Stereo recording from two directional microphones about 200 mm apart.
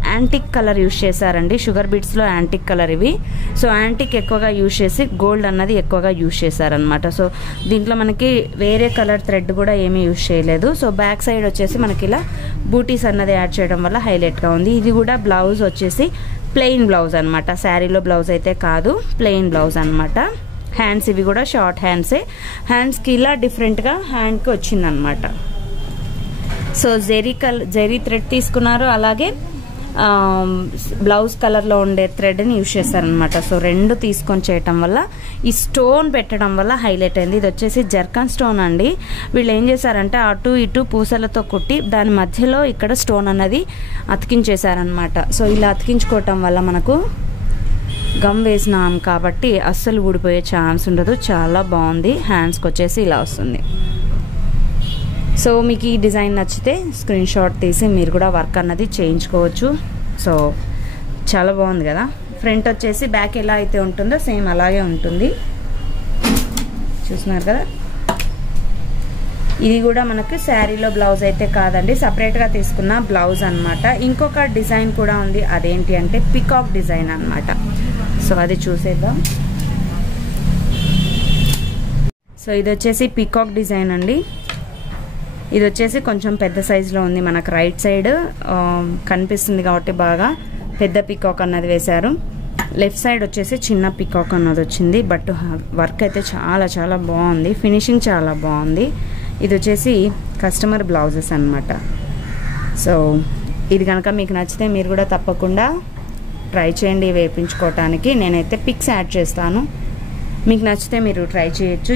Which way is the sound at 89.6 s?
50° left (ahead or behind).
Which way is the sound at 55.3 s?
40° left (ahead or behind).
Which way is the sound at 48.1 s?
40° left (ahead or behind).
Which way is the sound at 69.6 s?
45° left (ahead or behind).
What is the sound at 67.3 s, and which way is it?
Speech, 50° left (ahead or behind).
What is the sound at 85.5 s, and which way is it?
Speech, 55° left (ahead or behind).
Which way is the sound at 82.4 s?
50° left (ahead or behind).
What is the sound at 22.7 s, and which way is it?
A woman's voice, 40° left (ahead or behind).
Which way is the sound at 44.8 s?
45° left (ahead or behind).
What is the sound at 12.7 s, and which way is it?
Speech, 55° left (ahead or behind).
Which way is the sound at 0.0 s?
55° left (ahead or behind).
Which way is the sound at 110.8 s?
55° left (ahead or behind).